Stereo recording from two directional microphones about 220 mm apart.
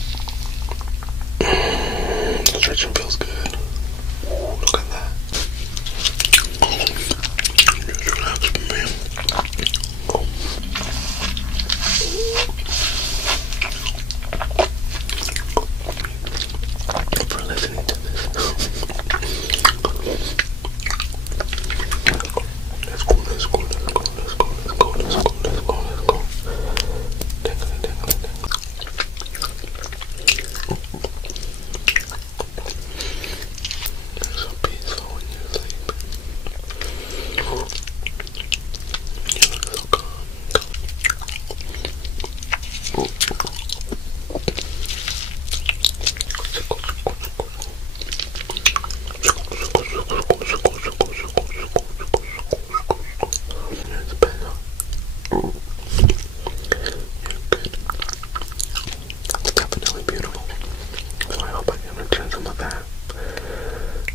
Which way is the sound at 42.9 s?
25° left (ahead or behind).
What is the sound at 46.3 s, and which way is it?
Chewing, 10° right (ahead or behind).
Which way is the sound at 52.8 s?
10° right (ahead or behind).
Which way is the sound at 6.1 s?
40° left (ahead or behind).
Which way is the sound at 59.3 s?
20° left (ahead or behind).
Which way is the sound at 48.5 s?
25° right (ahead or behind).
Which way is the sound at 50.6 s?
45° right (ahead or behind).